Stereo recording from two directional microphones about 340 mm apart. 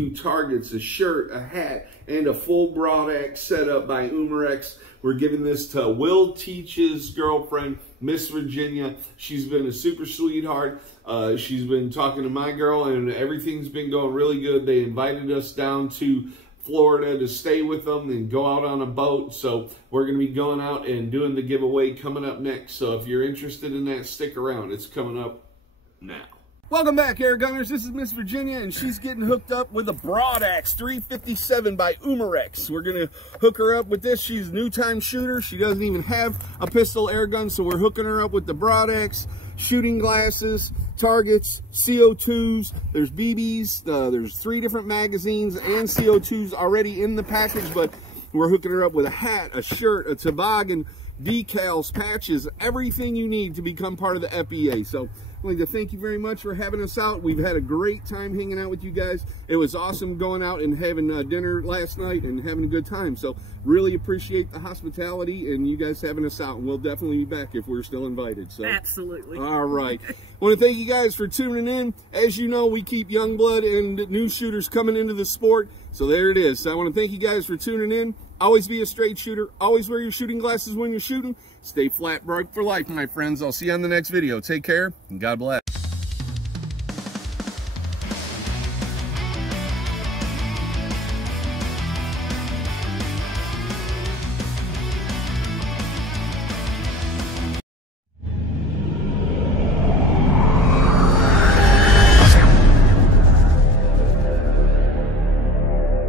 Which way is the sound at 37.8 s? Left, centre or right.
Centre.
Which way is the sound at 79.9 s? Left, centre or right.
Centre.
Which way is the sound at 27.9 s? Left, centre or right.
Centre.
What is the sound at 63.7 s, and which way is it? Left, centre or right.
Speech, centre.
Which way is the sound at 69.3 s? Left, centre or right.
Centre.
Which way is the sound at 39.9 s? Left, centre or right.
Centre.